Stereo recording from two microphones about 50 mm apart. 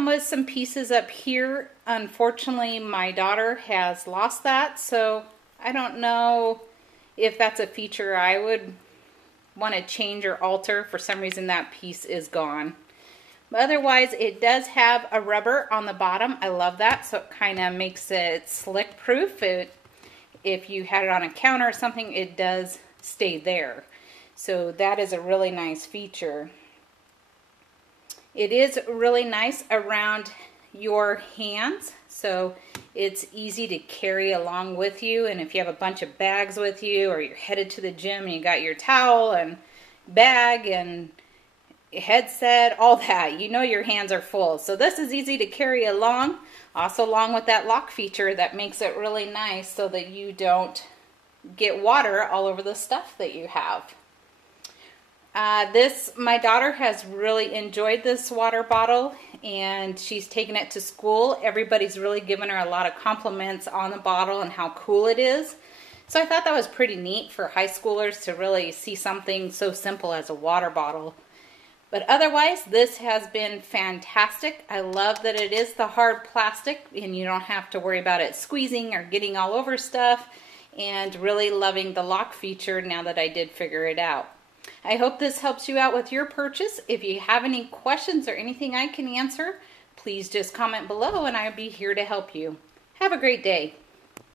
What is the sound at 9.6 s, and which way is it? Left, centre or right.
A woman's voice, left.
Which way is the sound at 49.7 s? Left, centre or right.
Left.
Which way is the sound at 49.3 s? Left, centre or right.
Centre.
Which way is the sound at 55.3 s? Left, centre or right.
Left.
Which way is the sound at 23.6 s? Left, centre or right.
Left.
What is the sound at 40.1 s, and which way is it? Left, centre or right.
A woman's voice, left.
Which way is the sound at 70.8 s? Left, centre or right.
Left.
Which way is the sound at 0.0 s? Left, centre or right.
Left.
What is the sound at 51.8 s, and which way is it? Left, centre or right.
Speech, left.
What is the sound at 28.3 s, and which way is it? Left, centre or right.
A woman's voice, left.